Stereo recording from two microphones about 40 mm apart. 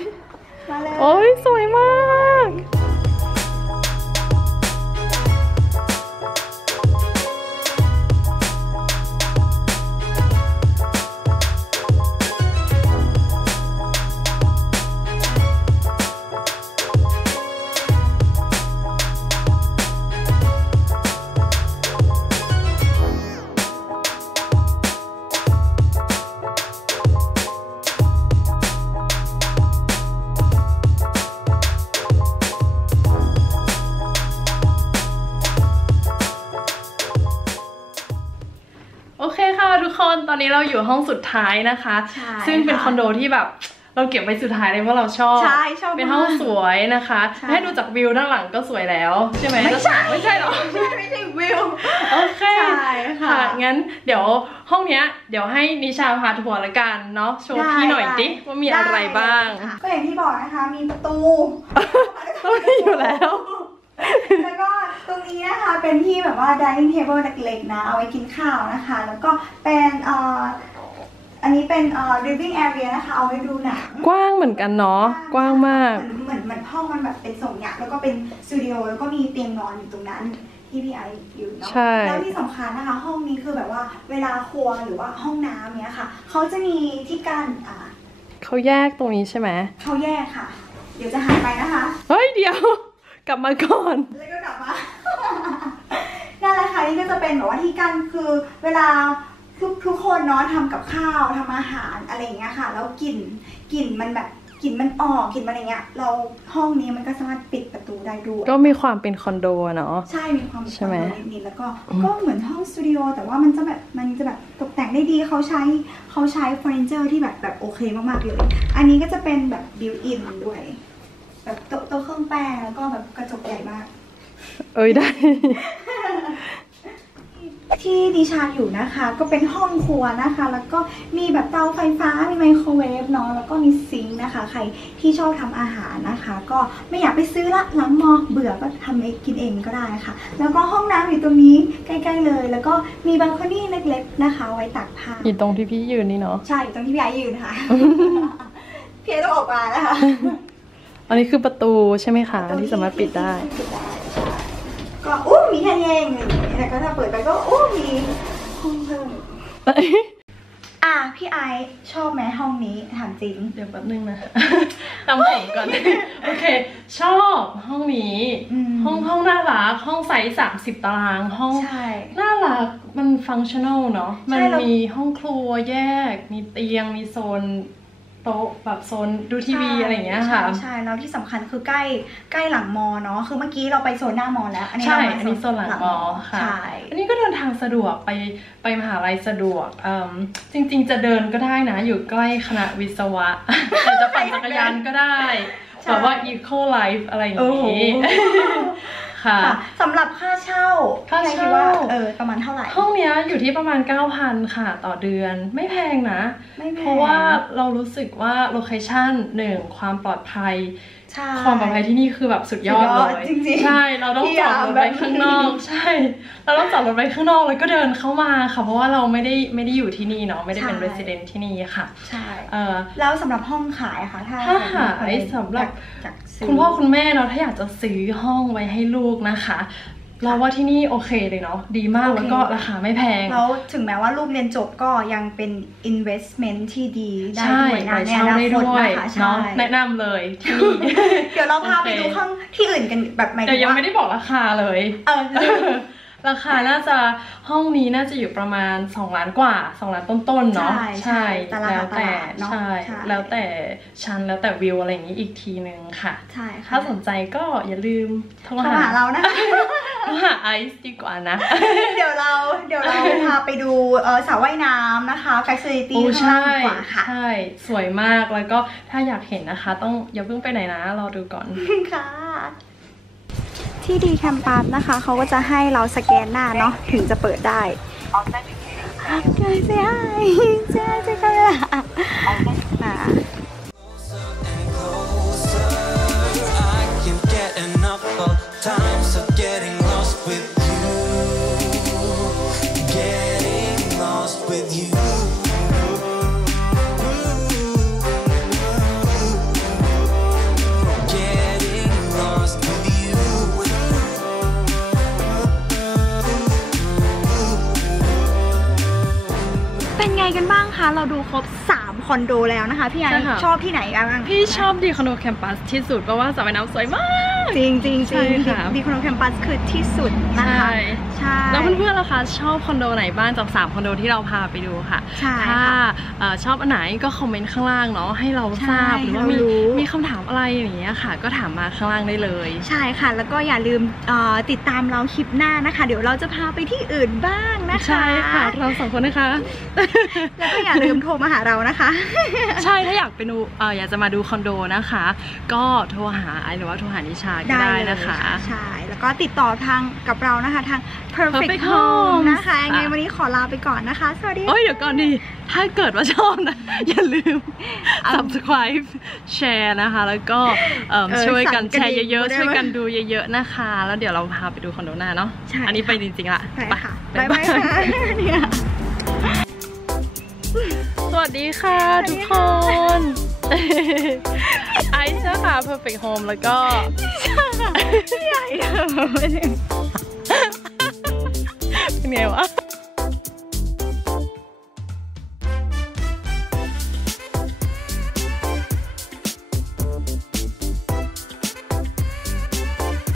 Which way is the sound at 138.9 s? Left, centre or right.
Centre.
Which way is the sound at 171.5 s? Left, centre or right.
Centre.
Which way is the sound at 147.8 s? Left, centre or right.
Centre.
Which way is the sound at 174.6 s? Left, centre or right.
Centre.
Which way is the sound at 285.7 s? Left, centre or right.
Centre.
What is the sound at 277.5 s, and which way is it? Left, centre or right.
Music, centre.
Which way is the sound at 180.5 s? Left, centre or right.
Centre.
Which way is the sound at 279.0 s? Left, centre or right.
Centre.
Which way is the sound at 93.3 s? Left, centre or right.
Centre.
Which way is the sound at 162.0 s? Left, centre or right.
Centre.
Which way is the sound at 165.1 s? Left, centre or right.
Centre.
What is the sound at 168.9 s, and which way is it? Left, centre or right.
A woman's voice, centre.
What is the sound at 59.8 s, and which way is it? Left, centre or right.
A woman's voice, centre.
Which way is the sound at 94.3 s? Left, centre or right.
Centre.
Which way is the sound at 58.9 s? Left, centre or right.
Right.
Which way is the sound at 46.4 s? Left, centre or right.
Centre.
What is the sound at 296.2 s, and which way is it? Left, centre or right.
Music, centre.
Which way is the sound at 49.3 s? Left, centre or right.
Centre.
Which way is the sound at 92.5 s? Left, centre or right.
Centre.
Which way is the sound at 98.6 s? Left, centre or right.
Centre.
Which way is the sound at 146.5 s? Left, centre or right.
Centre.